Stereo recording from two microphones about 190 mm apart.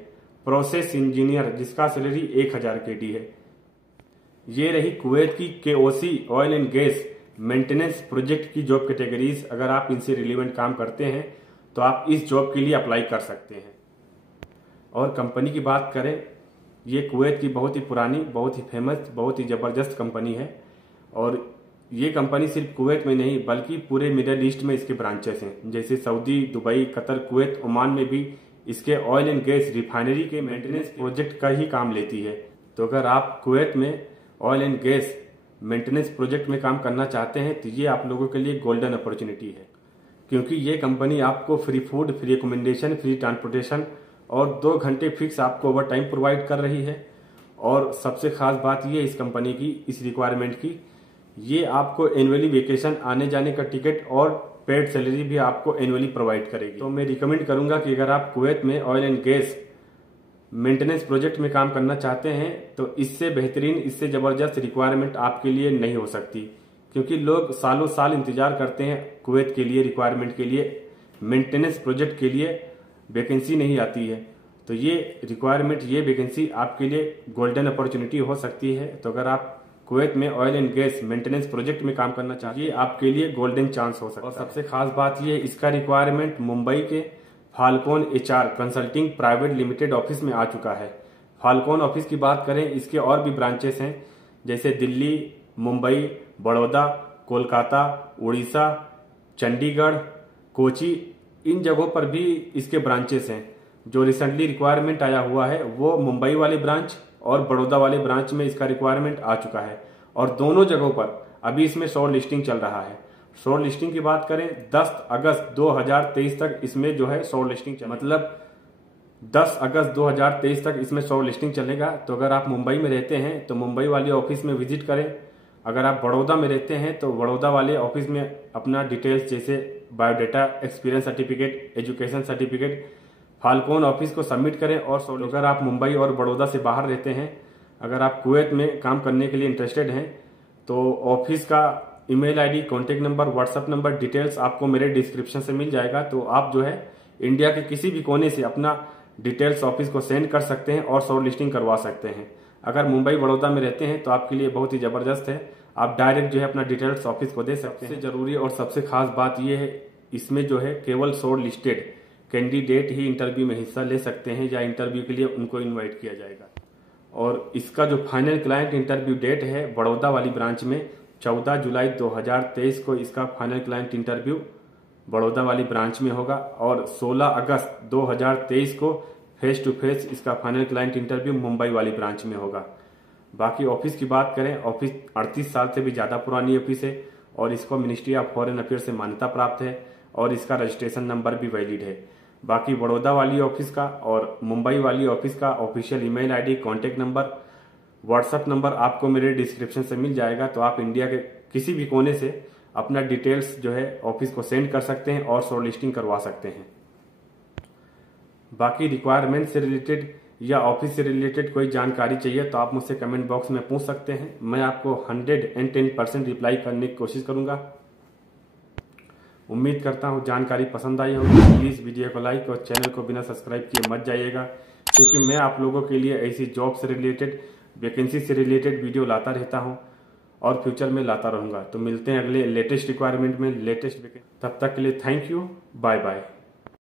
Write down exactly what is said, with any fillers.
Process engineer जिसका salary एक हजार के डी है। ये रही कुवैत की के ओ सी oil and gas maintenance project की जॉब कैटेगरीज। अगर आप इनसे रिलेवेंट काम करते हैं तो आप इस जॉब के लिए अप्लाई कर सकते हैं। और कंपनी की बात करें, ये कुवैत की बहुत ही पुरानी, बहुत ही फेमस, बहुत ही ज़बरदस्त कंपनी है। और ये कंपनी सिर्फ कुवैत में नहीं बल्कि पूरे मिडिल ईस्ट में इसके ब्रांचेस हैं, जैसे Saudi, Dubai, Qatar, Kuwait, Oman में भी इसके ऑयल एंड गैस रिफाइनरी के मेंटेनेंस प्रोजेक्ट का ही काम लेती है। तो अगर आप कुवैत में oil and gas maintenance project में काम करना चाहते हैं तो ये आप लोगों के लिए गोल्डन अपॉर्चुनिटी है, क्योंकि ये कंपनी आपको free food, free accommodation, free transportation और दो घंटे फिक्स आपको ओवर टाइम प्रोवाइड कर रही है। और सबसे खास बात ये इस कंपनी की, इस रिक्वायरमेंट की, ये आपको एनुअली वेकेशन, आने जाने का टिकट और पेड सैलरी भी आपको एनुअली प्रोवाइड करेगी। तो मैं रिकमेंड करूंगा कि अगर आप कुवैत में oil and gas maintenance project में काम करना चाहते हैं तो इससे बेहतरीन, इससे जबरदस्त रिक्वायरमेंट आपके लिए नहीं हो सकती, क्योंकि लोग सालों साल इंतजार करते हैं कुवैत के लिए, रिक्वायरमेंट के लिए, मेंटेनेंस प्रोजेक्ट के लिए वैकेंसी नहीं आती है। तो ये रिक्वायरमेंट, ये वैकेंसी आपके लिए गोल्डन अपॉर्चुनिटी हो सकती है। तो अगर आप कुवैत में oil and gas maintenance project में काम करना चाहिए, आपके लिए गोल्डन चांस हो सकता है। और सबसे खास बात ये, इसका रिक्वायरमेंट मुंबई के Falcon H R consulting private limited office में आ चुका है। फाल्कॉन ऑफिस की बात करें, इसके और भी ब्रांचेस हैं, जैसे दिल्ली, मुंबई, बड़ौदा, कोलकाता, उड़ीसा, चंडीगढ़, कोची, इन जगहों पर भी इसके ब्रांचेस हैं। जो रिसेंटली रिक्वायरमेंट आया हुआ है वो मुंबई वाले ब्रांच और बड़ौदा वाले ब्रांच में इसका रिक्वायरमेंट आ चुका है। और दोनों जगहों पर अभी इसमें शॉर्ट लिस्टिंग चल रहा है। शॉर्ट लिस्टिंग की बात करें, दस अगस्त दो हज़ार तेईस तक इसमें जो है शॉर्ट लिस्टिंग चल, मतलब दस अगस्त दो हज़ार तेईस तक इसमें शॉर्ट लिस्टिंग चलेगा। तो अगर आप मुंबई में रहते हैं तो मुंबई वाले ऑफिस में विजिट करें। अगर आप बड़ौदा में रहते हैं तो बड़ौदा वाले ऑफिस में अपना डिटेल्स जैसे biodata, experience certificate, education certificate Falcon office को सबमिट करें। और अगर आप मुंबई और बड़ौदा से बाहर रहते हैं, अगर आप कुवैत में काम करने के लिए इंटरेस्टेड हैं तो ऑफिस का email ID, contact number, WhatsApp number, details आपको मेरे डिस्क्रिप्शन से मिल जाएगा। तो आप जो है इंडिया के किसी भी कोने से अपना डिटेल्स ऑफिस को सेंड कर सकते हैं और शॉर्ट लिस्टिंग करवा सकते हैं। अगर मुंबई बड़ौदा में रहते हैं तो आपके लिए बहुत ही जबरदस्त है, आप डायरेक्ट जो है अपना डिटेल्स ऑफिस को दे सकते हैं। सबसे जरूरी और सबसे खास बात यह है, इसमें जो है केवल शॉर्ट लिस्टेड कैंडिडेट ही इंटरव्यू में हिस्सा ले सकते हैं या इंटरव्यू के लिए उनको इन्वाइट किया जाएगा। और इसका जो फाइनल क्लाइंट इंटरव्यू डेट है बड़ौदा वाली ब्रांच में चौदह जुलाई दो हज़ार तेईस को इसका फाइनल क्लाइंट इंटरव्यू बड़ौदा वाली ब्रांच में होगा। और सोलह अगस्त दो हज़ार तेईस को फेस टू फेस इसका फाइनल क्लाइंट इंटरव्यू मुंबई वाली ब्रांच में होगा। बाकी ऑफिस की बात करें, ऑफिस अड़तीस साल से भी ज़्यादा पुरानी ऑफिस है और इसको मिनिस्ट्री ऑफ फॉरेन अफेयर से मान्यता प्राप्त है और इसका रजिस्ट्रेशन नंबर भी वैलिड है। बाकी बड़ौदा वाली ऑफिस का और मुंबई वाली ऑफिस का official email ID, contact number, WhatsApp number आपको मेरे डिस्क्रिप्शन से मिल जाएगा। तो आप इंडिया के किसी भी कोने से अपना डिटेल्स जो है ऑफिस को सेंड कर सकते हैं और शॉर्ट लिस्टिंग करवा सकते हैं। बाकी रिक्वायरमेंट से रिलेटेड या ऑफिस से रिलेटेड कोई जानकारी चाहिए तो आप मुझसे कमेंट बॉक्स में पूछ सकते हैं, मैं आपको hundred and ten percent reply करने की कोशिश करूंगा। उम्मीद करता हूँ जानकारी पसंद आई होगी। प्लीज़ वीडियो को लाइक और चैनल को बिना सब्सक्राइब किए मत जाइएगा, क्योंकि मैं आप लोगों के लिए ऐसी जॉब से रिलेटेड, वैकेंसी से रिलेटेड वीडियो लाता रहता हूँ और फ्यूचर में लाता रहूँगा। तो मिलते हैं अगले लेटेस्ट रिक्वायरमेंट में, लेटेस्ट वैकेंसी। तब तक के लिए थैंक यू, बाय बाय।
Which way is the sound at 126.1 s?
5° left (ahead or behind).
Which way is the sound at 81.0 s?
5° left (ahead or behind).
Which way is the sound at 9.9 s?
25° left (ahead or behind).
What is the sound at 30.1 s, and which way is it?
A man's voice, 5° left (ahead or behind).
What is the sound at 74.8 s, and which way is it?
Speech, 5° left (ahead or behind).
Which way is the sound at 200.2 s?
Centre (ahead or behind).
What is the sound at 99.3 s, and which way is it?
A man's voice, 10° left (ahead or behind).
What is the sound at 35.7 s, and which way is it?
A man's voice, 5° left (ahead or behind).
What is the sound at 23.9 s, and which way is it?
A man's voice, 5° left (ahead or behind).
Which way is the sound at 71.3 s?
5° left (ahead or behind).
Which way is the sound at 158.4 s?
25° left (ahead or behind).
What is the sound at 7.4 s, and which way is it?
Speech, 5° left (ahead or behind).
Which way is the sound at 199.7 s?
25° left (ahead or behind).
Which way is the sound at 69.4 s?
25° left (ahead or behind).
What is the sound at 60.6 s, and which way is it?
Speech, 5° left (ahead or behind).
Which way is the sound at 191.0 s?
Centre (ahead or behind).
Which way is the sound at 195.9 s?
Centre (ahead or behind).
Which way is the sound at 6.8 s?
25° left (ahead or behind).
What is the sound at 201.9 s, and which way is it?
Speech, 5° left (ahead or behind).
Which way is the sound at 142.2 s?
5° left (ahead or behind).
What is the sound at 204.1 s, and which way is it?
A man's voice, 25° left (ahead or behind).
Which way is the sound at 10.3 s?
5° left (ahead or behind).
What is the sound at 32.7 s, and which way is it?
A man's voice, 5° left (ahead or behind).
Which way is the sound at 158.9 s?
5° left (ahead or behind).